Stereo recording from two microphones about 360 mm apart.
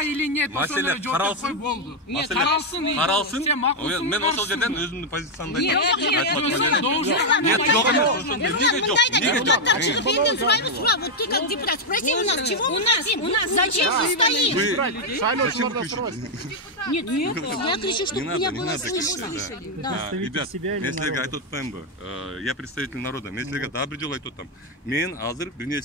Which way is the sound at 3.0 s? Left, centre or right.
Centre.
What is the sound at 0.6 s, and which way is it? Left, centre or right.
A man's voice, centre.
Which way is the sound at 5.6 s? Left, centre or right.
Left.